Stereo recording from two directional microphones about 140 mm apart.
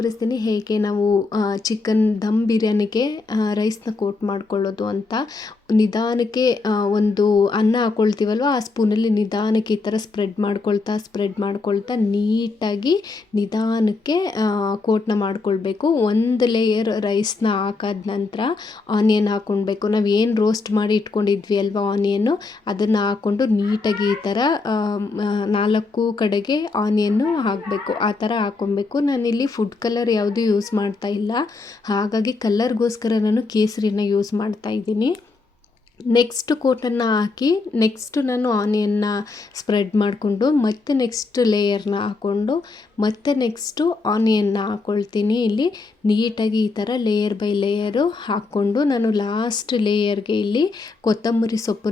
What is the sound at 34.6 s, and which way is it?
Speech, 30° left (ahead or behind).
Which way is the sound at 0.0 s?
25° left (ahead or behind).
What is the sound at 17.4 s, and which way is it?
Speech, 35° left (ahead or behind).